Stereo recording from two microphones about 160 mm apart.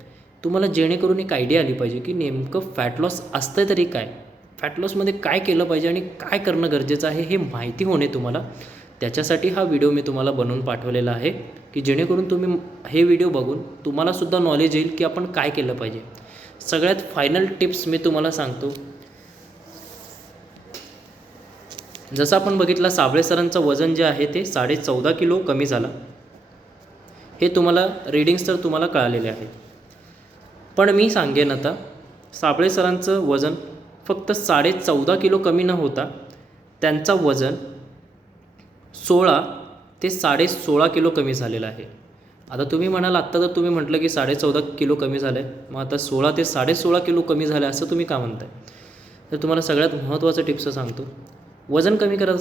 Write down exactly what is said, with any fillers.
तुम्हाला जेणेकरून एक आयडिया आली पाहिजे की नेमकं फॅट लॉस असतं तरी काय, फॅट लॉसमध्ये काय केलं पाहिजे आणि काय करणं गरजेचं आहे हे माहिती होणे तुम्हाला. त्याच्यासाठी हा व्हिडिओ मी तुम्हाला बनवून पाठवलेला आहे की जेणेकरून तुम्ही हे व्हिडिओ बघून तुम्हालासुद्धा नॉलेज येईल की आपण काय केलं पाहिजे. सगळ्यात फायनल टिप्स मी तुम्हाला सांगतो. जसं आपण बघितलं साबळे सरांचं वजन जे आहे ते साडे चौदा किलो कमी झालं, हे तुम्हाला रीडिंग्स तर तुम्हाला कळालेले आहेत. पण मी सांगेन आता साबळे सरांचं वजन फक्त साडे चौदा किलो कमी न होता त्यांचा वजन सोळा ते साडे सोळा किलो कमी झालेलं आहे. आता तुम्ही म्हणाल आत्ता तर तुम्ही म्हटलं की साडे चौदा किलो कमी झालं आहे, मग आता सोळा ते साडे सोळा किलो कमी झालं आहे असं तुम्ही का म्हणताय. तर तुम्हाला सगळ्यात महत्त्वाचं टिप्स सांगतो. वजन कमी करत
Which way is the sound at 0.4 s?
10° left (ahead or behind).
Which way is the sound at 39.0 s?
5° left (ahead or behind).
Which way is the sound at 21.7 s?
30° right (ahead or behind).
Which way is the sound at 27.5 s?
5° left (ahead or behind).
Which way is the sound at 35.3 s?
10° left (ahead or behind).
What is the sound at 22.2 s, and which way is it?
Speech, 10° left (ahead or behind).